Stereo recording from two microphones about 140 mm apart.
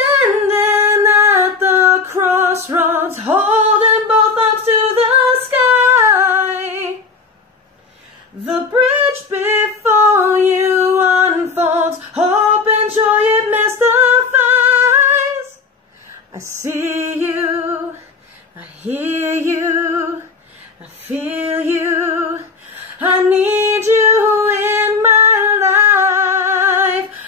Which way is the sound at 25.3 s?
20° right (ahead or behind).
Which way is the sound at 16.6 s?
15° right (ahead or behind).